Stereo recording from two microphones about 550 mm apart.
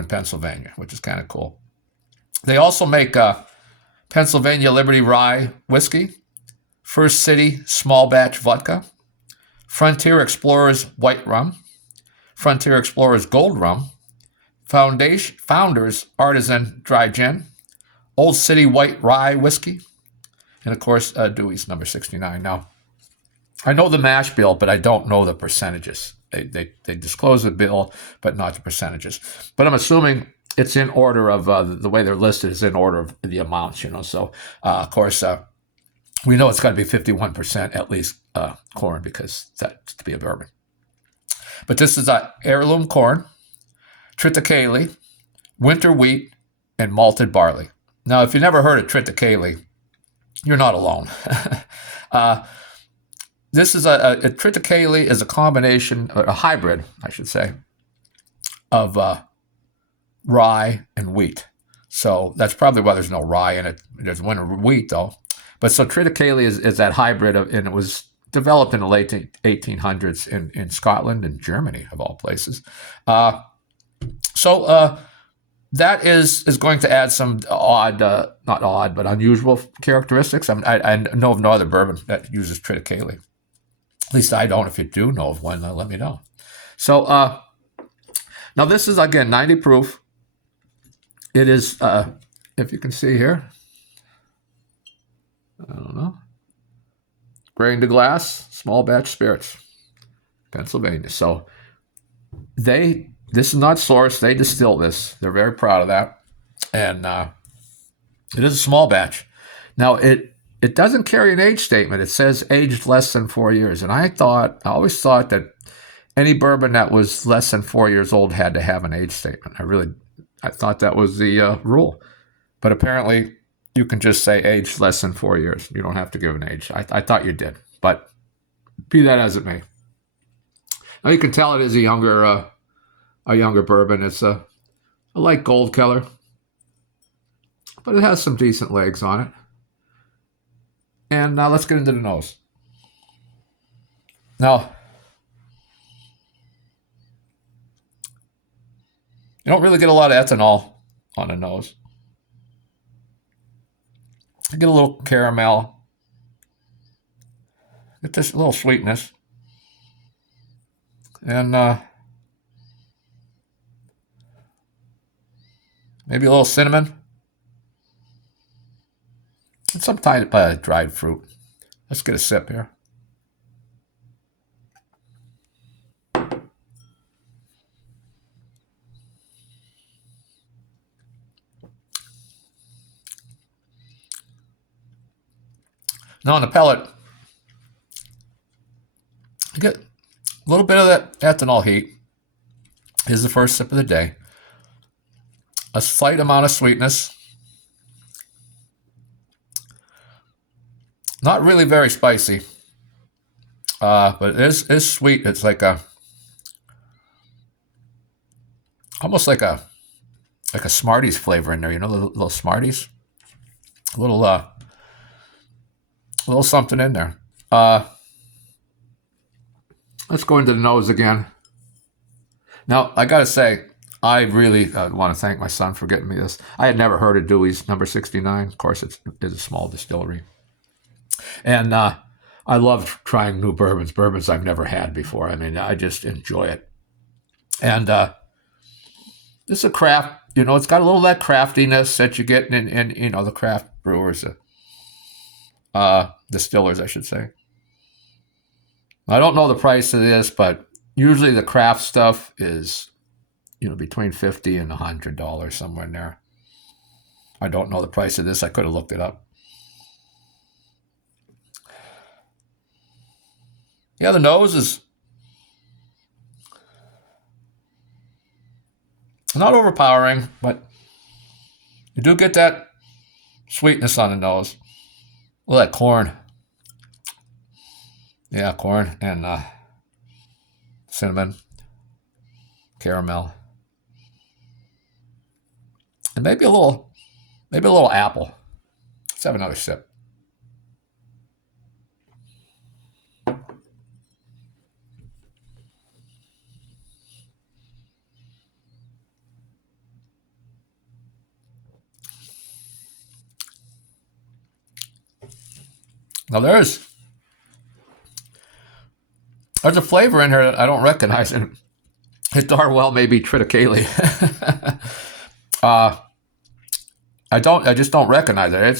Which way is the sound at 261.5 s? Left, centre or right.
Left.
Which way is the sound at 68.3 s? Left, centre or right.
Left.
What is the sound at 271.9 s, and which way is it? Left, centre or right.
Speech, left.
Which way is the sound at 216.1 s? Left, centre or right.
Left.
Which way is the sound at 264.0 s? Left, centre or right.
Left.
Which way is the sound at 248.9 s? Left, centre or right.
Left.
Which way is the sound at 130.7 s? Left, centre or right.
Left.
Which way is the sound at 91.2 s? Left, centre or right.
Left.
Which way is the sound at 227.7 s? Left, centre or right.
Left.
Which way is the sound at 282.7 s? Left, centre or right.
Left.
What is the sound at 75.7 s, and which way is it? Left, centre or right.
Speech, left.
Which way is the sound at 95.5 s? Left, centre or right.
Left.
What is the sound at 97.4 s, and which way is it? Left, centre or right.
Speech, left.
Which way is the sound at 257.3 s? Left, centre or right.
Left.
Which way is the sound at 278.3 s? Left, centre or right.
Left.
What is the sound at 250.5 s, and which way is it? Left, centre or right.
Speech, left.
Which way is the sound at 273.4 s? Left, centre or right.
Left.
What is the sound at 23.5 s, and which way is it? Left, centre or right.
Speech, left.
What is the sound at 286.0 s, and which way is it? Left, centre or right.
Speech, left.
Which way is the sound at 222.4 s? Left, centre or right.
Left.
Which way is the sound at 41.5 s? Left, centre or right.
Left.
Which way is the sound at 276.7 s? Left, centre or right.
Left.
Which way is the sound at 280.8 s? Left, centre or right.
Left.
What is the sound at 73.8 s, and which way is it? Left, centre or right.
Computer keyboard, left.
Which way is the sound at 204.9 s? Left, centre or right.
Left.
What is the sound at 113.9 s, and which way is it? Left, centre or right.
Speech, left.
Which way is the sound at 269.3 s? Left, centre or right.
Left.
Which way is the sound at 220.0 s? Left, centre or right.
Left.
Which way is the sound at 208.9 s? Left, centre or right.
Left.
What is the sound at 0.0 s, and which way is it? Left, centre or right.
Speech, left.